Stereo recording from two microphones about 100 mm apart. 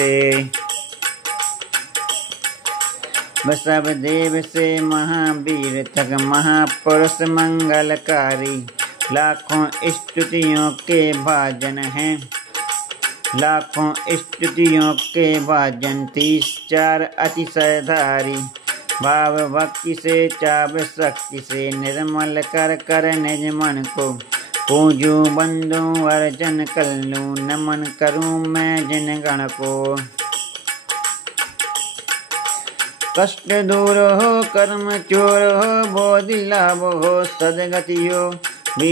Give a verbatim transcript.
सब देव से महावीर तक महापुरुष मंगलकारी, लाखों स्तुतियों के भाजन हैं, लाखों स्तुतियों के भाजन तीस चार अतिशयधारी। भाव भक्ति से चाव शक्ति से निर्मल कर कर निज मन को, पूजू बंदू अर्जन कर लूं नमन करूं मैं जिन गण को। कष्ट दूर हो कर्म चोर हो बोधि लाभ हो सदगति हो,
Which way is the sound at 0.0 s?
40° right (ahead or behind).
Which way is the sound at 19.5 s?
45° right (ahead or behind).